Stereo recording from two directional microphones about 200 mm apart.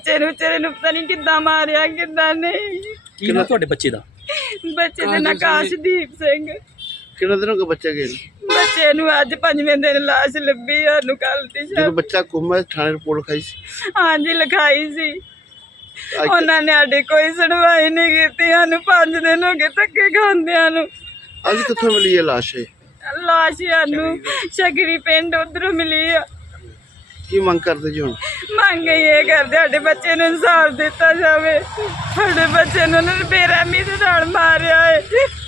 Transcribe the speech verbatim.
ਬੱਚੇ ਨੂੰ ਵਿਚਾਰੇ ਨੂੰ ਪਤਾ ਨਹੀਂ ਕਿੱਦਾਂ ਮਾਰਿਆ ਕਿੱਦਾਂ ਨਹੀਂ। ਕੀ ਨਾਮ ਤੁਹਾਡੇ ਬੱਚੇ ਦਾ? ਬੱਚੇ ਦਾ ਨਾਂ ਆਕਾਸ਼ਦੀਪ ਸਿੰਘ। ਕਿੰਨੇ ਦਿਨ ਹੋ ਗਏ ਬੱਚੇ ਗਏ? ਬੱਚੇ ਨੂੰ ਅੱਜ ਪੰਜਵੇਂ ਦਿਨ ਲਾਸ਼ ਲੱਭੀ ਸਾਨੂੰ ਕੱਲ ਦੀ। ਜਦੋਂ ਬੱਚਾ ਗੁੰਮ ਥਾਣੇ ਰਿਪੋਰਟ ਲਿਖਾਈ ਸੀ? ਹਾਂਜੀ ਲਿਖਾਈ ਸੀ। ਉਹਨਾਂ ਨੇ ਸਾਡੀ ਕੋਈ ਸੁਣਵਾਈ ਨਹੀਂ ਕੀਤੀ। ਸਾਨੂੰ ਪੰਜ ਦਿਨ ਹੋ ਗਏ ਧੱਕੇ ਖਾਂਦਿਆਂ ਨੂੰ। ਅੱਜ ਕਿੱਥੋਂ ਮਿਲੀ ਹੈ ਲਾਸ਼? ਲਾਸ਼ ਸਾਨੂੰ ਸ਼ਗਰੀ ਪਿੰਡ ਉਧਰੋਂ ਮਿਲੀ ਆ। ਕੀ ਮੰਗ ਕਰਦੇ ਜੀ? ਹੁਣ ਮੰਗ ਇਹ ਕਰਦੇ ਸਾਡੇ ਬੱਚੇ ਨੂੰ ਇਨਸਾਫ ਦਿੱਤਾ ਜਾਵੇ। ਸਾਡੇ ਬੱਚੇ ਨੂੰ ਬੇਰਹਿਮੀ ਦੇ ਨਾਲ ਮਾਰਿਆ ਹੈ।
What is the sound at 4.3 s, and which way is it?
Speech, 15° right (ahead or behind).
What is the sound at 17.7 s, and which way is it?
Speech, 10° right (ahead or behind).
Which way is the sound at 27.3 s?
10° right (ahead or behind).